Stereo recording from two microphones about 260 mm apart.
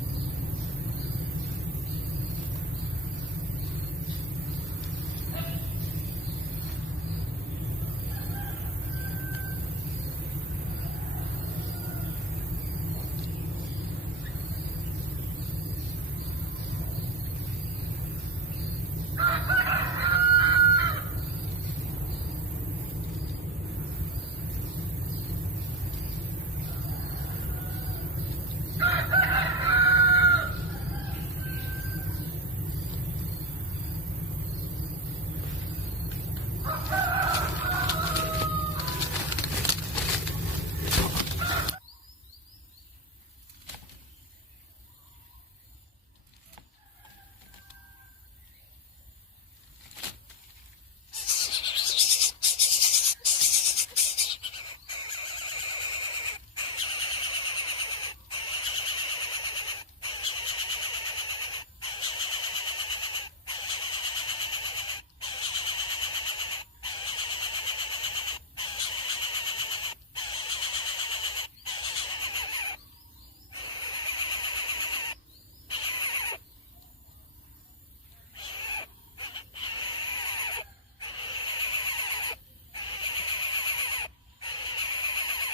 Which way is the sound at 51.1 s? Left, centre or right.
Centre.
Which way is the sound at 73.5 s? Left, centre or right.
Centre.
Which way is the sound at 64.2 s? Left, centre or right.
Centre.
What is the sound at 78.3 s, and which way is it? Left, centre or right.
Owl, centre.